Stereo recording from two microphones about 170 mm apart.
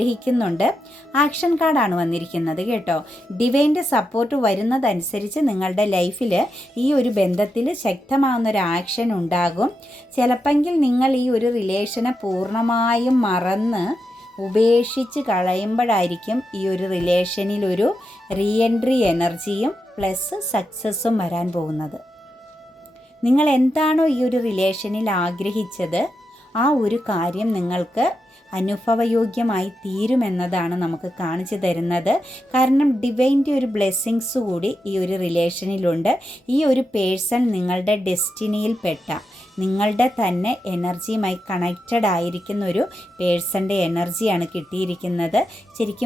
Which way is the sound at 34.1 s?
20° left (ahead or behind).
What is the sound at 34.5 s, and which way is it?
A woman's voice, 5° left (ahead or behind).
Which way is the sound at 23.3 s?
10° left (ahead or behind).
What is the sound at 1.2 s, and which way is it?
A woman's voice, 10° left (ahead or behind).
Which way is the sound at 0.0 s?
Centre (ahead or behind).